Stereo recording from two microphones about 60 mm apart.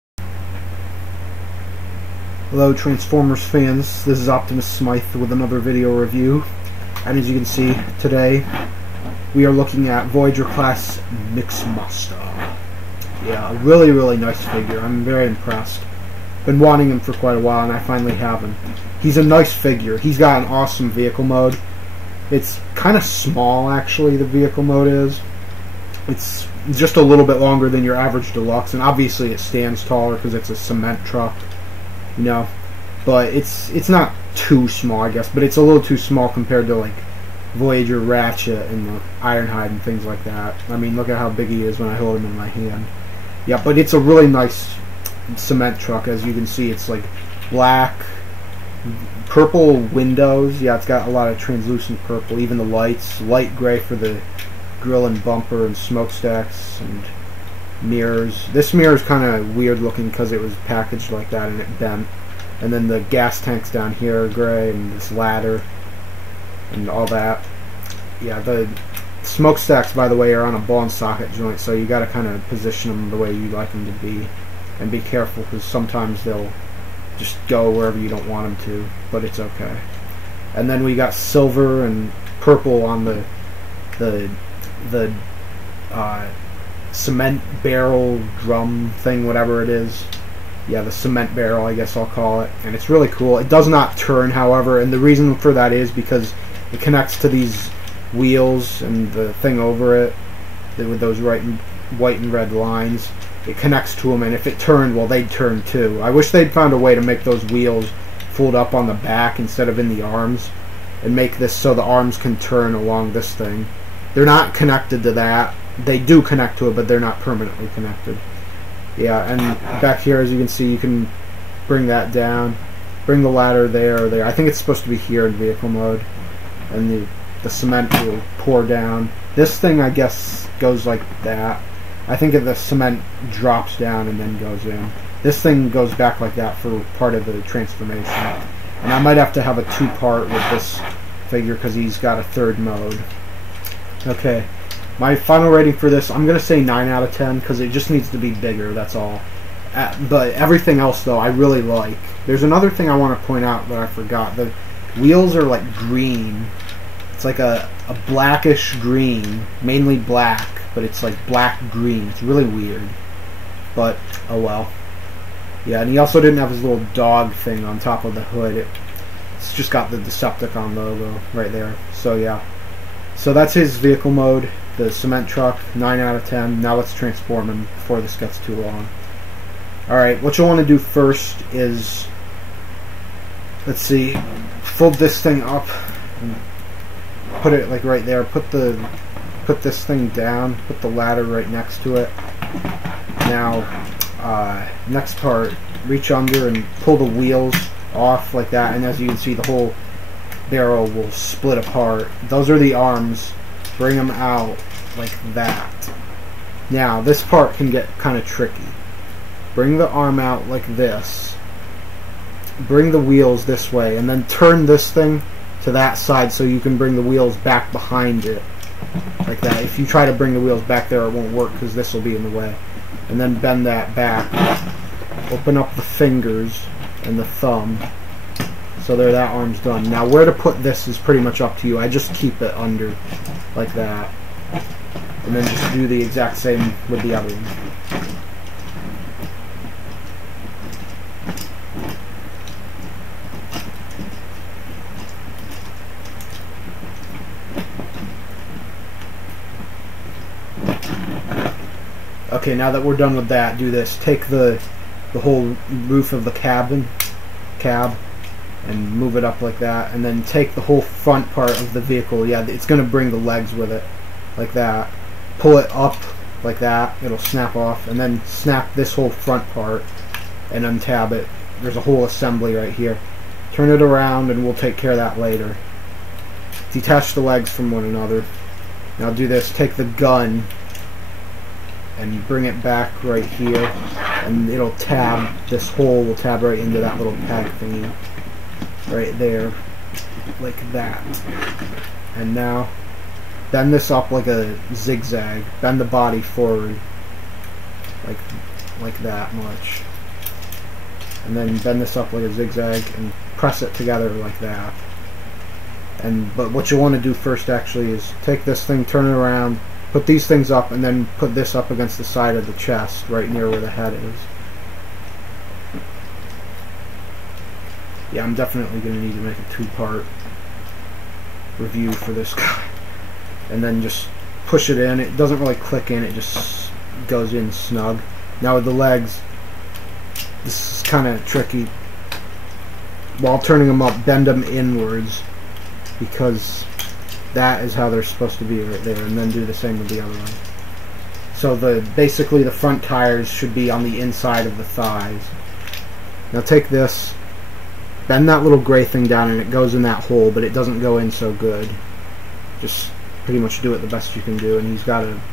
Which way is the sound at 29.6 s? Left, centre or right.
Left.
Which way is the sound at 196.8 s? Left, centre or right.
Left.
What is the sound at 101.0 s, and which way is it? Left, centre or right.
Speech, left.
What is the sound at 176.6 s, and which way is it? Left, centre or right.
Speech, left.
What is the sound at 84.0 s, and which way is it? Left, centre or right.
Speech, left.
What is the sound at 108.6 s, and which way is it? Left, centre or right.
Speech, left.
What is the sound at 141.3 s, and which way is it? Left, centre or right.
Speech, left.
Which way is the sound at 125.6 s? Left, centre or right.
Left.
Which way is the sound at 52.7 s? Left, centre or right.
Left.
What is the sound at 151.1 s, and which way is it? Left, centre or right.
Speech, left.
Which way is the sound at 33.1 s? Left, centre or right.
Left.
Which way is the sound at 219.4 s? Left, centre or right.
Left.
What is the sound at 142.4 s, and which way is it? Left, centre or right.
Speech, left.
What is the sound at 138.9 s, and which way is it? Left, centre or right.
Speech, left.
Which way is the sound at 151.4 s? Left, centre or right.
Left.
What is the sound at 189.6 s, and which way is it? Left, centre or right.
Speech, left.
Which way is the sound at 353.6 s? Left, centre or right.
Left.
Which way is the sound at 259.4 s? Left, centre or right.
Left.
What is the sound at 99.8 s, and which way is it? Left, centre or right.
Speech, left.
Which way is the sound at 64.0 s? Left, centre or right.
Left.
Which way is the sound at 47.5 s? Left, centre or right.
Left.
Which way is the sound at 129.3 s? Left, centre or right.
Left.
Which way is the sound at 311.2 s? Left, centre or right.
Left.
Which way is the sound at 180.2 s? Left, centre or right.
Left.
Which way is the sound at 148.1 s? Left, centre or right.
Left.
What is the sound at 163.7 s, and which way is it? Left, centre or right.
Speech, left.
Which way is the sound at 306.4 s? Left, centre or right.
Left.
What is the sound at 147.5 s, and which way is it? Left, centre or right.
Speech, left.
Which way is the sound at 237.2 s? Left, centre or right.
Centre.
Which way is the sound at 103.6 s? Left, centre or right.
Left.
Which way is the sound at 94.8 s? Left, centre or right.
Left.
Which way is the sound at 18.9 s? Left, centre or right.
Left.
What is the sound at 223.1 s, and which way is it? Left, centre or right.
Speech, left.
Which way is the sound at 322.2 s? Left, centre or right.
Left.